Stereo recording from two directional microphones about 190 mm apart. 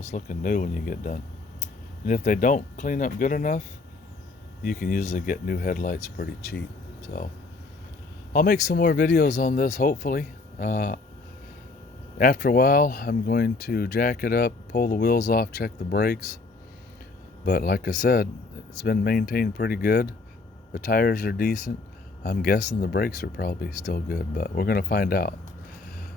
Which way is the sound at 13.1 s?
55° left (ahead or behind).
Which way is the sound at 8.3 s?
45° left (ahead or behind).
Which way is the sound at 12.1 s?
50° left (ahead or behind).